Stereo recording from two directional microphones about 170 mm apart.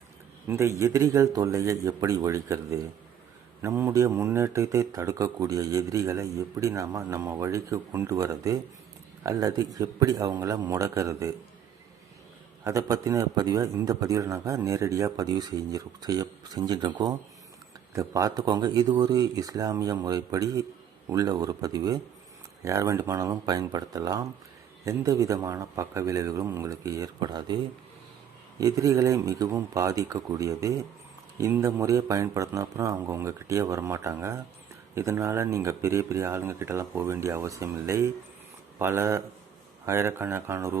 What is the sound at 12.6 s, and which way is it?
A man's voice, 20° right (ahead or behind).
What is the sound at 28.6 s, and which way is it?
A man's voice, 20° right (ahead or behind).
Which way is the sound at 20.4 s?
20° right (ahead or behind).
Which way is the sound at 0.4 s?
15° right (ahead or behind).